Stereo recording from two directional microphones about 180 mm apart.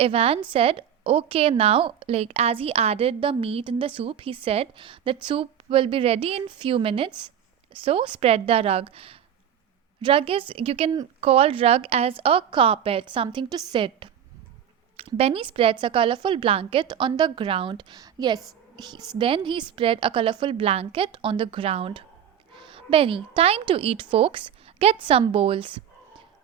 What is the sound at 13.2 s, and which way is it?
A woman's voice, 25° right (ahead or behind).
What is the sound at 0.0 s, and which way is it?
A woman's voice, 30° right (ahead or behind).